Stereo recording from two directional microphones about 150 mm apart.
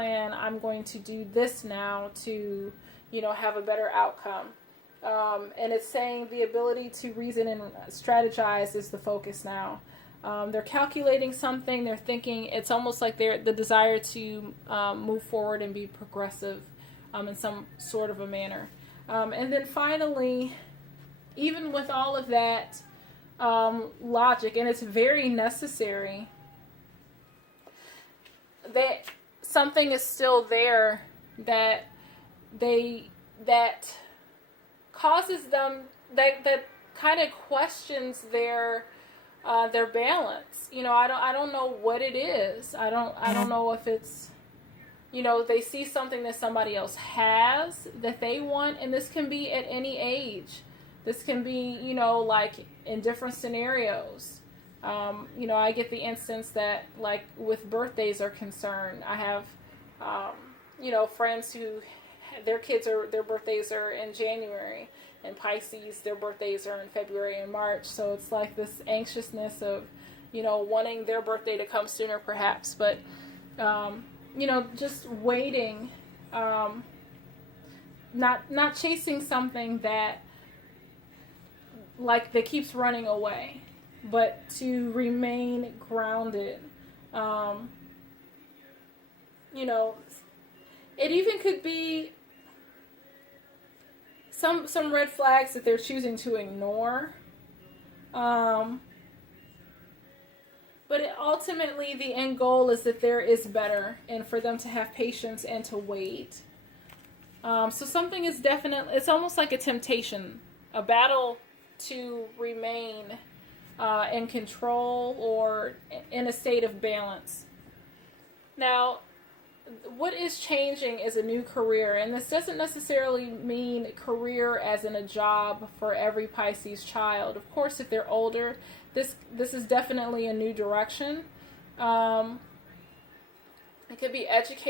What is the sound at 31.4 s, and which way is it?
A woman's voice, 35° left (ahead or behind).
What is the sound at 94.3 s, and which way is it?
Speech, 35° left (ahead or behind).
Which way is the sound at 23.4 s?
25° left (ahead or behind).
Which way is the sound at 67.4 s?
30° left (ahead or behind).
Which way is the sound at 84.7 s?
35° left (ahead or behind).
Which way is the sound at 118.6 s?
50° left (ahead or behind).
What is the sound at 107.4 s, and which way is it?
A woman's voice, 35° left (ahead or behind).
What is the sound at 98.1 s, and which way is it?
Speech, 40° left (ahead or behind).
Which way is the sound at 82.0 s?
35° left (ahead or behind).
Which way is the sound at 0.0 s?
30° left (ahead or behind).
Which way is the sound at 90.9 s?
35° left (ahead or behind).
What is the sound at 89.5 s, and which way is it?
A woman's voice, 35° left (ahead or behind).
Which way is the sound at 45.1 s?
30° left (ahead or behind).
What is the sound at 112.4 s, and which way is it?
A woman's voice, 35° left (ahead or behind).